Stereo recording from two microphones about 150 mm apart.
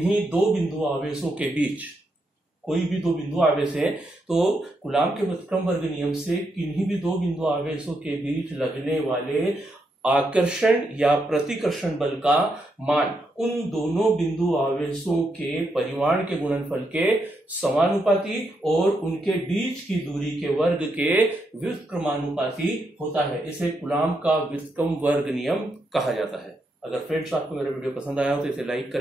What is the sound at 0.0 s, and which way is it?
A man's voice, 5° right (ahead or behind).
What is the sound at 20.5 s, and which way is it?
Speech, 10° right (ahead or behind).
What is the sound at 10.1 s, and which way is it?
Speech, 5° right (ahead or behind).